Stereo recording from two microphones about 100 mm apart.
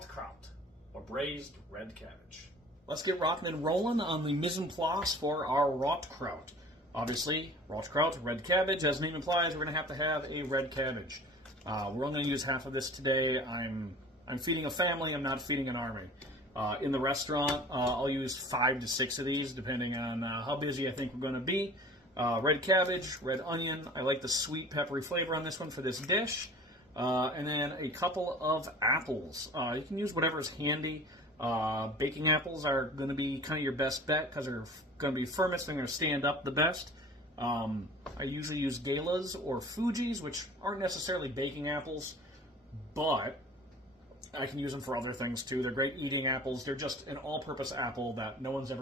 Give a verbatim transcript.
kraut, or braised red cabbage. Let's get rocking and rolling on the mise en place for our Rotkraut. Obviously, Rotkraut, red cabbage, as the name implies, we're going to have to have a red cabbage. Uh, we're only going to use half of this today. I'm I'm feeding a family, I'm not feeding an army. Uh, in the restaurant, uh, I'll use five to six of these, depending on uh, how busy I think we're going to be. Uh, red cabbage, red onion. I like the sweet, peppery flavor on this one for this dish. Uh, and then a couple of apples. Uh, you can use whatever's handy. Uh, baking apples are going to be kind of your best bet because they're going to be firmest and they're going to stand up the best. Um, I usually use Galas or Fuji's, which aren't necessarily baking apples, but I can use them for other things too. They're great eating apples. They're just an all-purpose apple that no one's ever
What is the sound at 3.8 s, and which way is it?
Speech, 60° right (ahead or behind).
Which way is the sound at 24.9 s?
30° right (ahead or behind).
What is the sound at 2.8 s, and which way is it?
Speech, 45° right (ahead or behind).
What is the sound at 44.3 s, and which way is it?
Speech, 40° right (ahead or behind).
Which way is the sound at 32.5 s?
40° right (ahead or behind).